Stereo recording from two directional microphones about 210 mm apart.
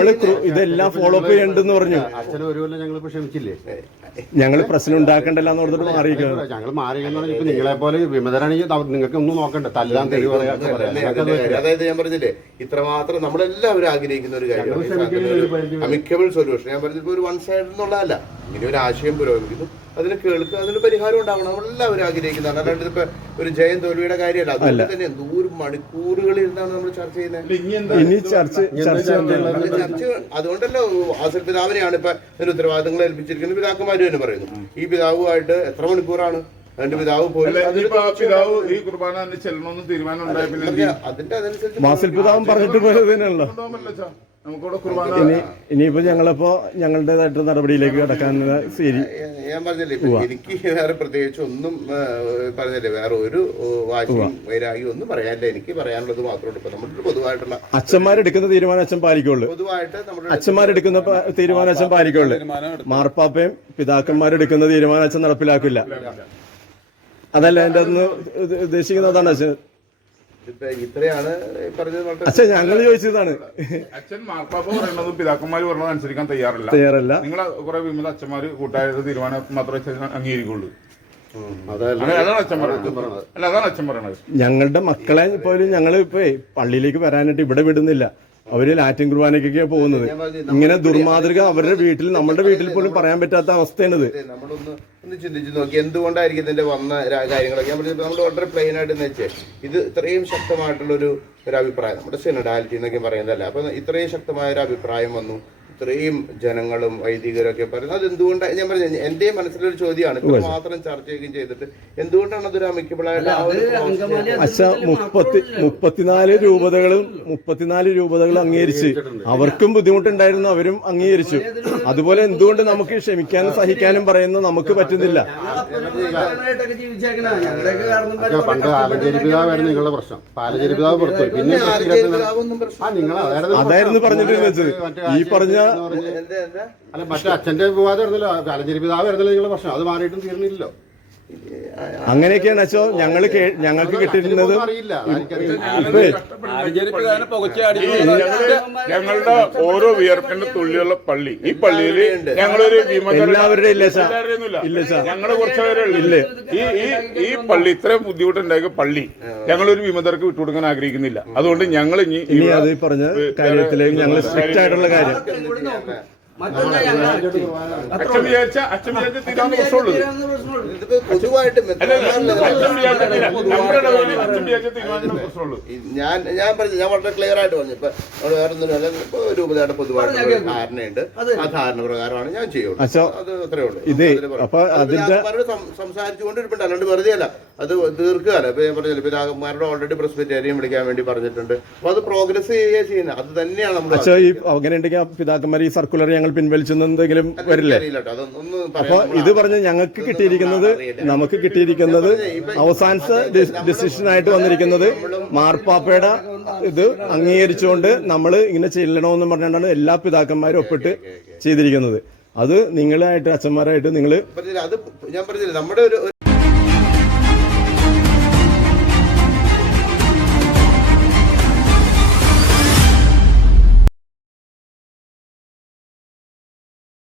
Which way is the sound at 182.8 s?
40° left (ahead or behind).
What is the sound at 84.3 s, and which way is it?
A man's voice, 45° left (ahead or behind).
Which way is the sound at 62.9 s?
40° left (ahead or behind).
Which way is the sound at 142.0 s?
40° left (ahead or behind).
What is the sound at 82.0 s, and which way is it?
A man's voice, centre (ahead or behind).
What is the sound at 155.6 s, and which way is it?
A man's voice, 5° left (ahead or behind).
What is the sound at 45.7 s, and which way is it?
A man's voice, 40° left (ahead or behind).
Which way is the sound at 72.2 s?
45° left (ahead or behind).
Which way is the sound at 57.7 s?
40° left (ahead or behind).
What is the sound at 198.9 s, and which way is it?
A man's voice, 45° left (ahead or behind).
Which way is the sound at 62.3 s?
25° left (ahead or behind).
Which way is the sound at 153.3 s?
40° left (ahead or behind).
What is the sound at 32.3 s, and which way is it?
A man's voice, 5° left (ahead or behind).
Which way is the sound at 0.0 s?
40° left (ahead or behind).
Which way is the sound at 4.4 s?
45° left (ahead or behind).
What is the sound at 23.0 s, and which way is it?
A man's voice, 5° left (ahead or behind).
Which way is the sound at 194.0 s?
40° left (ahead or behind).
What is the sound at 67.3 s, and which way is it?
A man's voice, 40° left (ahead or behind).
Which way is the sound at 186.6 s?
Centre (ahead or behind).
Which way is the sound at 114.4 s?
45° left (ahead or behind).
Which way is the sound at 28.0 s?
45° left (ahead or behind).